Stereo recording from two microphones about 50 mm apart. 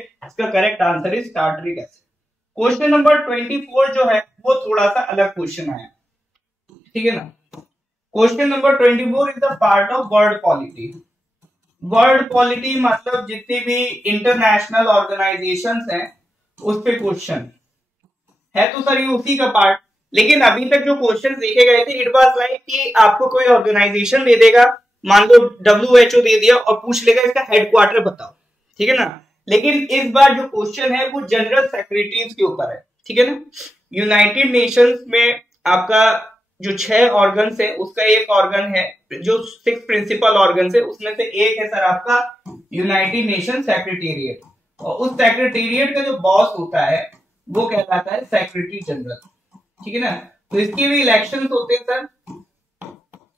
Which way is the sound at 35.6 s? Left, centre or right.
Centre.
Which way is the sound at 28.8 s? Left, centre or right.
Centre.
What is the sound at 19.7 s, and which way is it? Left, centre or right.
Speech, centre.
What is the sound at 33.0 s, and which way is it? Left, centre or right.
Speech, centre.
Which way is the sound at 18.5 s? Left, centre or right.
Right.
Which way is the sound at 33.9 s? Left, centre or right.
Centre.